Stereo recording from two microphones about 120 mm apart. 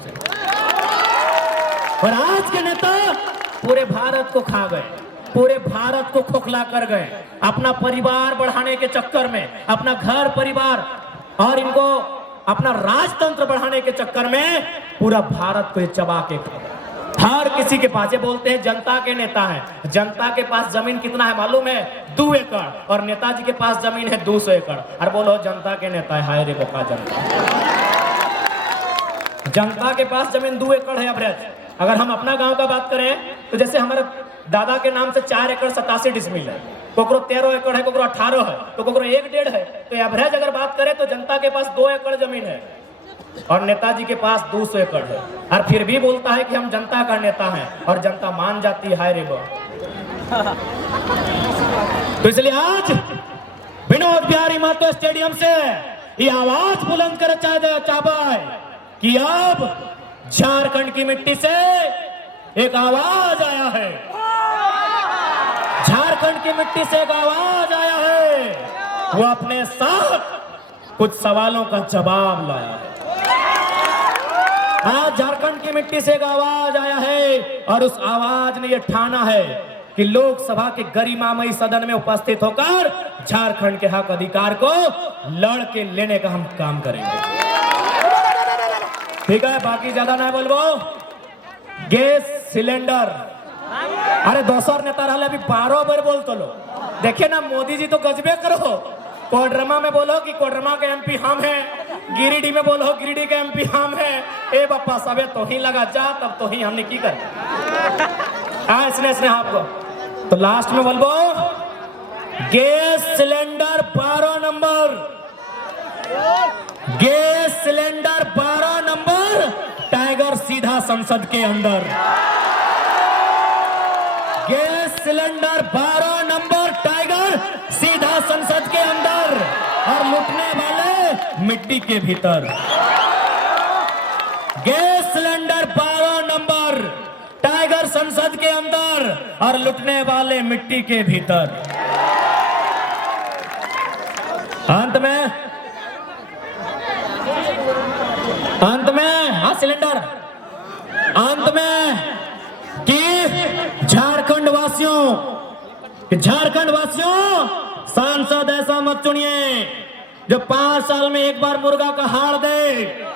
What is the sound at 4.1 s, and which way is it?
A man's voice, 45° right (ahead or behind).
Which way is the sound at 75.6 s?
15° right (ahead or behind).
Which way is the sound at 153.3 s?
15° right (ahead or behind).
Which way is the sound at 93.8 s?
15° right (ahead or behind).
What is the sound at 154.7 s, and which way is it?
A man's voice, 15° right (ahead or behind).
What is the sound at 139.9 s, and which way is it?
A man's voice, 15° right (ahead or behind).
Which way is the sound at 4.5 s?
20° right (ahead or behind).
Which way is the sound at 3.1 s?
45° right (ahead or behind).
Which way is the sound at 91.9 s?
15° right (ahead or behind).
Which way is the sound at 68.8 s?
10° right (ahead or behind).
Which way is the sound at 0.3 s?
30° right (ahead or behind).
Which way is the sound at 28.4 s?
35° right (ahead or behind).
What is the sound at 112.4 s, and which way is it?
Music, 15° right (ahead or behind).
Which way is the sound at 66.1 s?
15° right (ahead or behind).